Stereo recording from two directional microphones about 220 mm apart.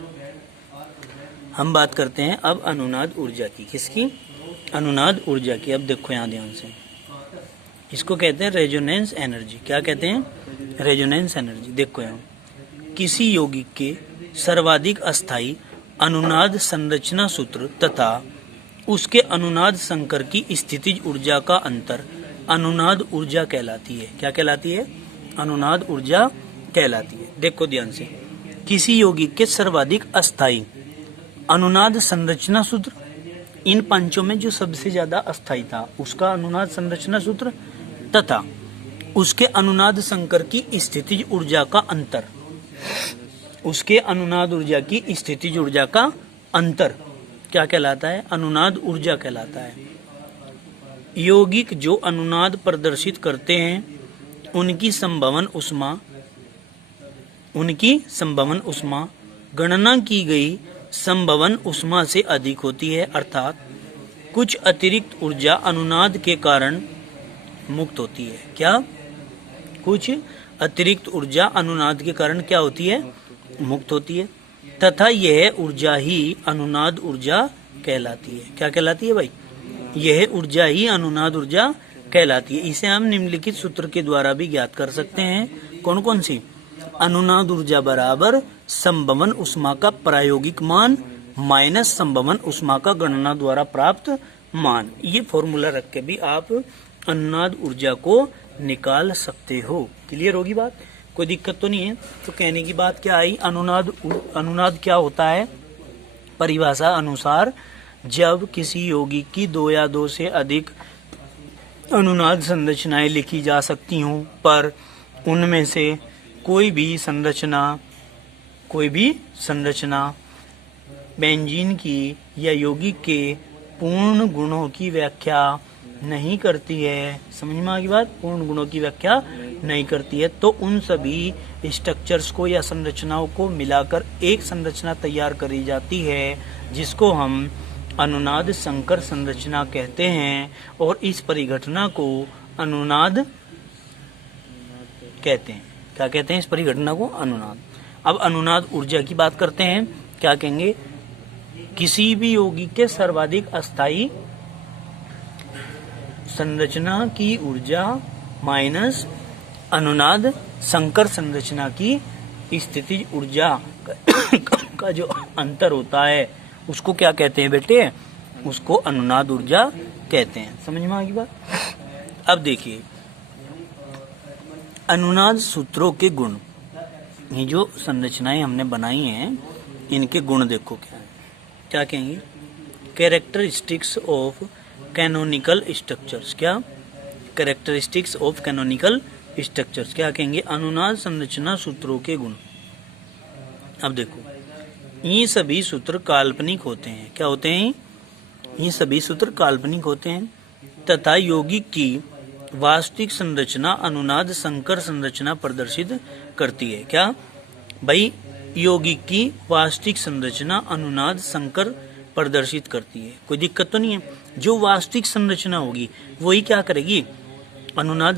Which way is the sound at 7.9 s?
Centre (ahead or behind).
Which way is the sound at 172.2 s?
Centre (ahead or behind).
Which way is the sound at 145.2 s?
Centre (ahead or behind).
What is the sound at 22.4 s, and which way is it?
A man's voice, centre (ahead or behind).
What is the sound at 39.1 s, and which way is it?
Speech, 15° right (ahead or behind).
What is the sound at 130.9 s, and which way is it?
Speech, centre (ahead or behind).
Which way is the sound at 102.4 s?
20° right (ahead or behind).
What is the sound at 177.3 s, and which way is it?
Speech, 5° right (ahead or behind).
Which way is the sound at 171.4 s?
Centre (ahead or behind).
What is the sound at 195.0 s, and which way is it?
Speech, 5° left (ahead or behind).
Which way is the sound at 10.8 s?
10° right (ahead or behind).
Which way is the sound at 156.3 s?
5° left (ahead or behind).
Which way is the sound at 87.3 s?
15° right (ahead or behind).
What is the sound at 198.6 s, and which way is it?
A man's voice, 15° right (ahead or behind).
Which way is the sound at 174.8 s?
10° right (ahead or behind).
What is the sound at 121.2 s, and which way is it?
Speech, 5° left (ahead or behind).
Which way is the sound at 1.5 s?
15° right (ahead or behind).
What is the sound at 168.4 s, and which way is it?
Speech, 5° left (ahead or behind).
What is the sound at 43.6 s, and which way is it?
A man's voice, centre (ahead or behind).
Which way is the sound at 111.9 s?
Centre (ahead or behind).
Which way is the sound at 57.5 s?
Centre (ahead or behind).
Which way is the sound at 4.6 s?
Centre (ahead or behind).